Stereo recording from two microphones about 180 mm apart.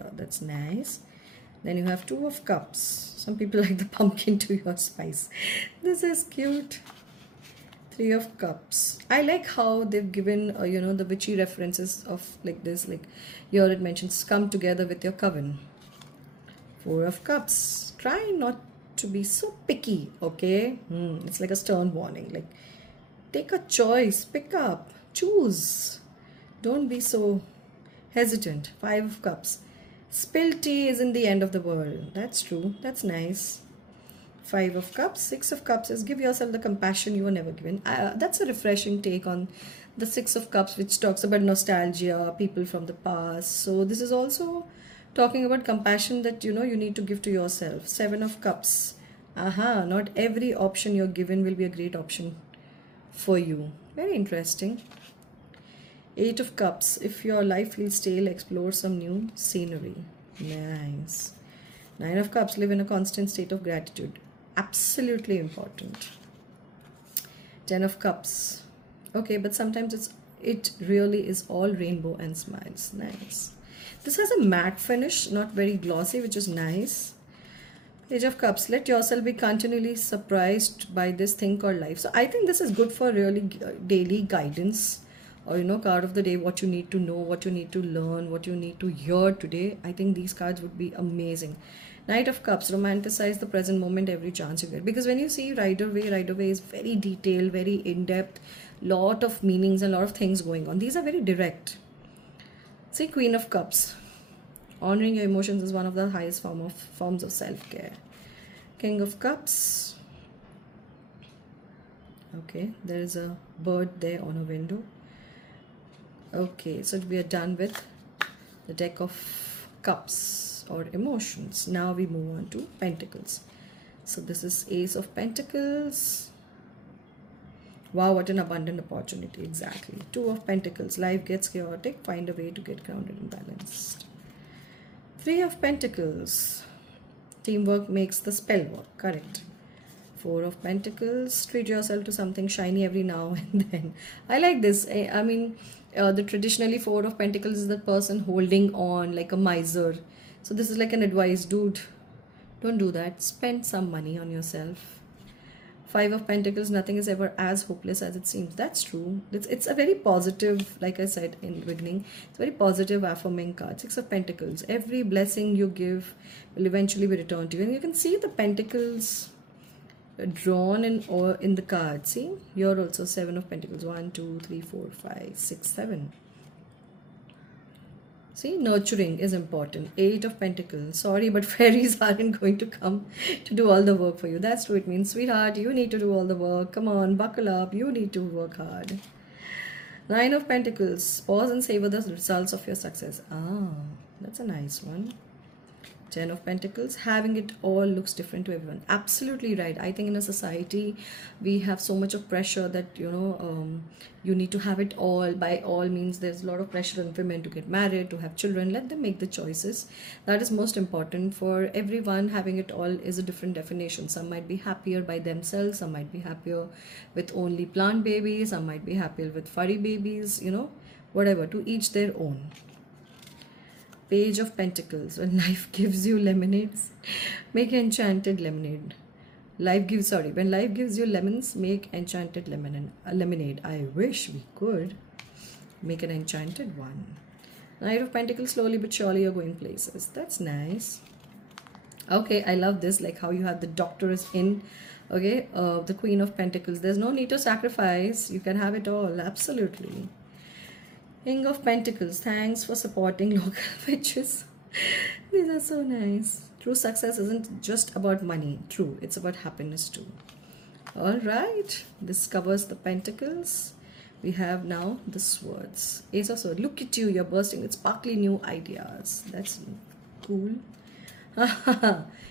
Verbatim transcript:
Oh, that's nice. Then you have two of cups. Some people like the pumpkin to your spice. This is cute. Three of cups. I like how they've given, uh, you know, the witchy references of like this. Like here it mentions, come together with your coven. Four of cups. Try not to be so picky, okay? Hmm. It's like a stern warning. Like, take a choice. Pick up. Choose. Don't be so hesitant. Five of cups. Spilled tea isn't the end of the world. That's true. That's nice. Five of cups. Six of cups is give yourself the compassion you were never given. Uh, that's a refreshing take on the Six of Cups, which talks about nostalgia, people from the past. So this is also talking about compassion that, you know, you need to give to yourself. Seven of Cups. Aha, not every option you're given will be a great option for you. Very interesting. Eight of Cups. If your life feels stale, explore some new scenery. Nice. Nine of Cups. Live in a constant state of gratitude. Absolutely important. Ten of Cups. Okay, but sometimes it's it really is all rainbow and smiles. Nice. This has a matte finish, not very glossy, which is nice. Page of Cups. Let yourself be continually surprised by this thing called life. So I think this is good for really daily guidance. Or, you know, card of the day, what you need to know, what you need to learn, what you need to hear today. I think these cards would be amazing. Knight of Cups, romanticize the present moment every chance you get. Because when you see Rider-Waite, Rider-Waite is very detailed, very in-depth, lot of meanings and a lot of things going on. These are very direct. See, Queen of Cups. Honoring your emotions is one of the highest form of forms of self-care. King of Cups. Okay, there is a bird there on a window. Okay, so we are done with the deck of cups or emotions. Now we move on to pentacles. So this is Ace of Pentacles. Wow, what an abundant opportunity. Exactly. Two of Pentacles. Life gets chaotic. Find a way to get grounded and balanced. Three of Pentacles. Teamwork makes the spell work. Correct. Four of Pentacles. Treat yourself to something shiny every now and then. I like this. I, I mean, uh, the traditionally Four of Pentacles is the person holding on like a miser. So this is like an advice, dude. Don't do that. Spend some money on yourself. Five of Pentacles. Nothing is ever as hopeless as it seems. That's true. It's, it's a very positive, like I said in the beginning, it's a very positive, affirming card. Six of Pentacles. Every blessing you give will eventually be returned to you. And you can see the Pentacles drawn in or in the card. See, here also Seven of Pentacles. One, two, three, four, five, six, seven. See, nurturing is important. Eight of Pentacles. Sorry, but fairies aren't going to come to do all the work for you. That's true. It means, sweetheart, you need to do all the work. Come on, buckle up. You need to work hard. Nine of Pentacles. Pause and savor the results of your success. Ah, that's a nice one. Ten of Pentacles. Having it all looks different to everyone. Absolutely right. I think in a society, we have so much of pressure that, you know, um, you need to have it all. By all means, there's a lot of pressure on women to get married, to have children. Let them make the choices. That is most important. For everyone, having it all is a different definition. Some might be happier by themselves. Some might be happier with only plant babies. Some might be happier with furry babies, you know, whatever. To each their own. Page of Pentacles. When life gives you lemonades, make enchanted lemonade. Life gives, sorry, when life gives you lemons, make enchanted lemon, a lemonade. I wish we could make an enchanted one. Knight of Pentacles. Slowly but surely you're going places. That's nice. Okay, I love this, like how you have the Doctor is in. Okay, uh, the Queen of Pentacles. There's no need to sacrifice. You can have it all. Absolutely. King of Pentacles. Thanks for supporting local witches. These are so nice. True success isn't just about money. True. It's about happiness too. Alright. This covers the Pentacles. We have now the Swords. Ace of Swords. Look at you. You're bursting with sparkly new ideas. That's cool.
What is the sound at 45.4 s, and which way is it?
Speech, 55° right (ahead or behind).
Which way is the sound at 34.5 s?
55° right (ahead or behind).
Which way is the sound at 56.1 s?
55° right (ahead or behind).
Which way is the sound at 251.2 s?
55° right (ahead or behind).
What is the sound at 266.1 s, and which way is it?
Speech, 55° right (ahead or behind).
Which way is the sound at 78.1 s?
55° right (ahead or behind).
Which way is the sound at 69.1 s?
55° right (ahead or behind).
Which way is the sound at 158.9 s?
55° right (ahead or behind).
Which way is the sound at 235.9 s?
55° right (ahead or behind).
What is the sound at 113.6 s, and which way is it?
Speech, 55° right (ahead or behind).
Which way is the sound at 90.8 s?
55° right (ahead or behind).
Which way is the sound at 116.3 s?
55° right (ahead or behind).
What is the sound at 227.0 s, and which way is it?
A woman's voice, 55° right (ahead or behind).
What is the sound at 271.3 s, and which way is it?
Speech, 55° right (ahead or behind).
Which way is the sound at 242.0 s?
60° right (ahead or behind).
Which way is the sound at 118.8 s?
55° right (ahead or behind).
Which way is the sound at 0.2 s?
55° right (ahead or behind).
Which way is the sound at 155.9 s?
55° right (ahead or behind).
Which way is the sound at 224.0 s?
55° right (ahead or behind).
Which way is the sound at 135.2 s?
55° right (ahead or behind).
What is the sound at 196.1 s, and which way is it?
A woman's voice, 60° right (ahead or behind).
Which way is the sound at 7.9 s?
55° right (ahead or behind).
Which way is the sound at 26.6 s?
55° right (ahead or behind).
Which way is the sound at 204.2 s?
55° right (ahead or behind).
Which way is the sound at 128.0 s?
55° right (ahead or behind).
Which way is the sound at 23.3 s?
55° right (ahead or behind).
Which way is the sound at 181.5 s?
55° right (ahead or behind).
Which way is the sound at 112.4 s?
55° right (ahead or behind).